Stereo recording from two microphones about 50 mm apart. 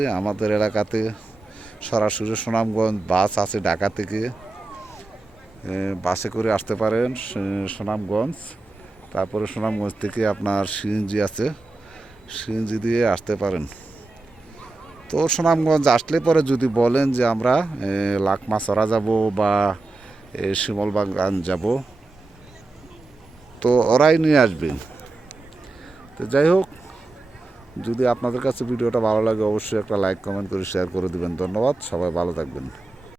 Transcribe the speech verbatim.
আমাদের এলাকাতে সরাসরি সুনামগঞ্জ বাস আছে ঢাকা থেকে, বাসে করে আসতে পারেন সুনামগঞ্জ। তারপরে সুনামগঞ্জ থেকে আপনার সিএনজি আছে, সিএনজি দিয়ে আসতে পারেন। তো সুনামগঞ্জ আসলে পরে যদি বলেন যে আমরা লাকমাছড়া যাব বা শিমলবাগান যাব, তো ওরাই নিয়ে আসবেন। তো যাই হোক, যদি আপনাদের কাছে ভিডিওটা ভালো লাগে অবশ্যই একটা লাইক কমেন্ট করে শেয়ার করে দেবেন। ধন্যবাদ, সবাই ভালো থাকবেন।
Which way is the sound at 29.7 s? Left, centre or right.
Centre.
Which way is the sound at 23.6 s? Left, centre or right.
Left.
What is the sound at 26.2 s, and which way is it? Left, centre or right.
Speech, left.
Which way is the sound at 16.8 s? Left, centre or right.
Left.